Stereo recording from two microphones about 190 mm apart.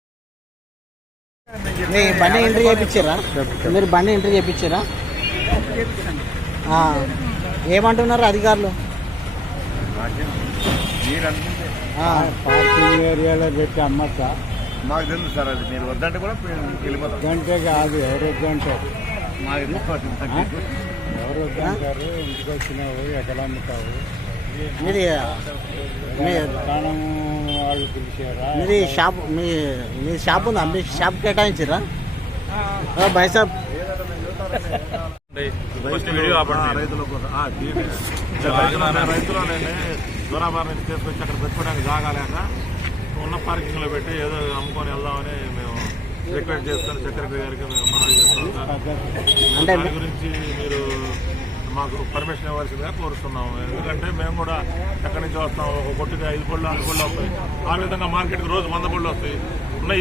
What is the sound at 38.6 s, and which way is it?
Speech, centre (ahead or behind).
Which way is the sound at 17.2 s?
35° left (ahead or behind).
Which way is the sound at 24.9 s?
Centre (ahead or behind).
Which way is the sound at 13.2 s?
35° left (ahead or behind).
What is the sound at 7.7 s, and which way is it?
A man's voice, centre (ahead or behind).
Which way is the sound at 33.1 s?
5° right (ahead or behind).